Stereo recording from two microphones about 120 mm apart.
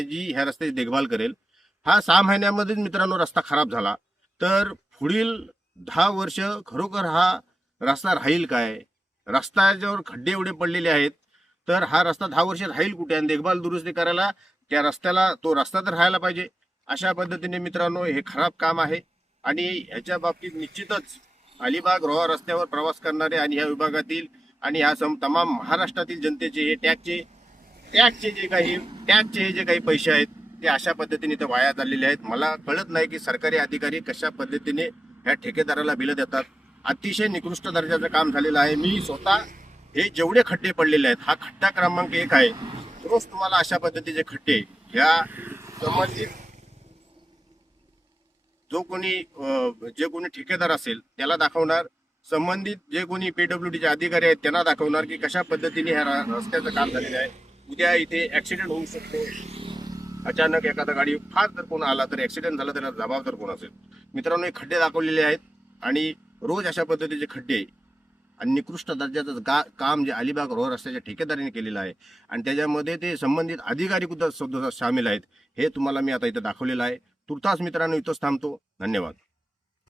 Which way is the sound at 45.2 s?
15° right (ahead or behind).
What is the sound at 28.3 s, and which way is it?
A man's voice, centre (ahead or behind).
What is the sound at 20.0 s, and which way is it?
A man's voice, centre (ahead or behind).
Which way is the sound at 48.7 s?
Centre (ahead or behind).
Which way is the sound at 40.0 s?
Centre (ahead or behind).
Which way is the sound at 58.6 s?
75° right (ahead or behind).